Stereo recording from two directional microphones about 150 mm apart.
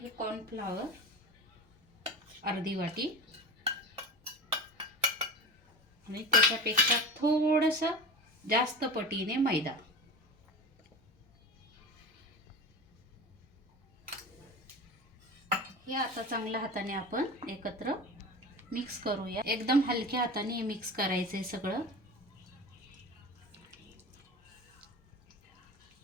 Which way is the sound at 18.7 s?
90° right.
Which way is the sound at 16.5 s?
65° right (ahead or behind).